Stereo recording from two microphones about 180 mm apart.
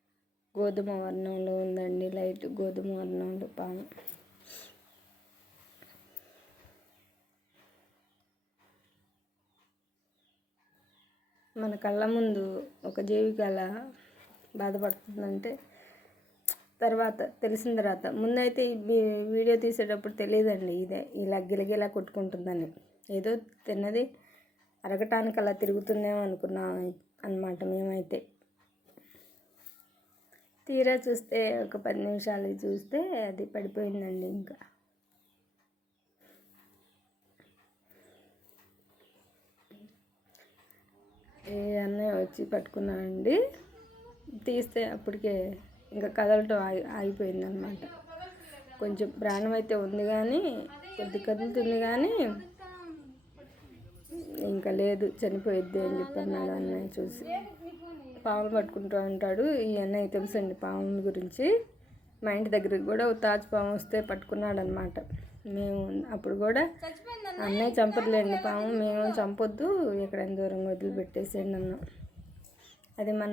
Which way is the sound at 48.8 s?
5° left (ahead or behind).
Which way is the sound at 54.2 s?
15° left (ahead or behind).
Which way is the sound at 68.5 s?
Centre (ahead or behind).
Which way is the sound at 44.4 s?
10° left (ahead or behind).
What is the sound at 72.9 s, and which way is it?
A child's voice, 10° left (ahead or behind).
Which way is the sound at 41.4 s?
10° left (ahead or behind).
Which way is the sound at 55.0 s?
10° left (ahead or behind).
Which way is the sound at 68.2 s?
20° left (ahead or behind).